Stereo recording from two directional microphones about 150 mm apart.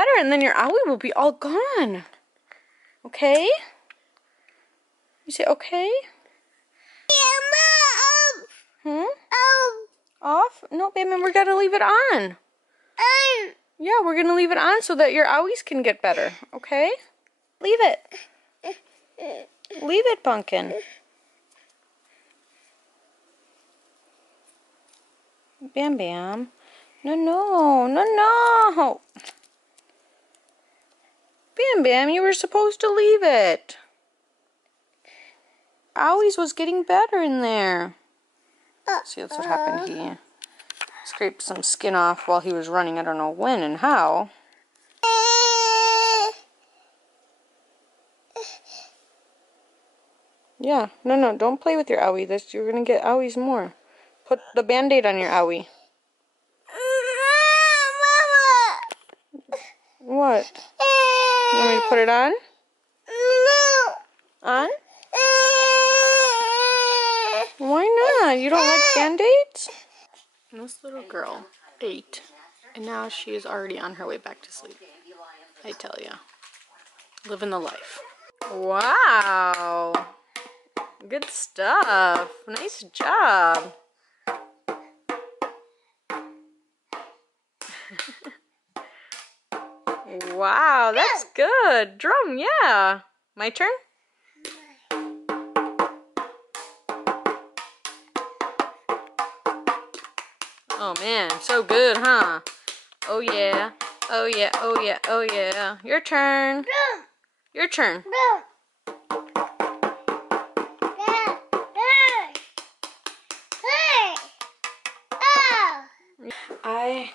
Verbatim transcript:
And then your owie will be all gone. Okay? You say okay? Yeah, off. Hmm? Off. Off? No, baby, we gotta leave it on. Um. Yeah, we're gonna leave it on so that your owies can get better. Okay? Leave it. Leave it, Pumpkin. Bam Bam. No, no, no, no. Bam Bam, you were supposed to leave it. Owies was getting better in there. See, that's what happened. He scraped some skin off while he was running. I don't know when and how. Yeah, no, no, don't play with your owie. That's, you're going to get owies more. Put the Band-Aid on your owie. What? You want me to put it on? No. On? Why not? You don't like Band-Aids? This little girl ate, and now she is already on her way back to sleep. I tell ya. Living the life. Wow. Good stuff. Nice job. Wow, that's good. Drum, yeah. My turn? Oh man, so good, huh? Oh yeah. Oh yeah, oh yeah, oh yeah. Your turn. Your turn. I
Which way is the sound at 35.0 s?
5° left (ahead or behind).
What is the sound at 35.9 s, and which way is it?
A child's voice, centre (ahead or behind).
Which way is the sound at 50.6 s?
Centre (ahead or behind).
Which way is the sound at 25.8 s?
5° left (ahead or behind).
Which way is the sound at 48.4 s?
5° left (ahead or behind).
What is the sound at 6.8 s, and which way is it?
Babbling, centre (ahead or behind).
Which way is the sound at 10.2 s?
5° left (ahead or behind).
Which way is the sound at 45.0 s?
5° left (ahead or behind).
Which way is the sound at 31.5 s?
Centre (ahead or behind).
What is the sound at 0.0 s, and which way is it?
Speech, 5° right (ahead or behind).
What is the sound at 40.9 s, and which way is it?
Speech, centre (ahead or behind).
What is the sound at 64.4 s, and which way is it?
Crying, 5° left (ahead or behind).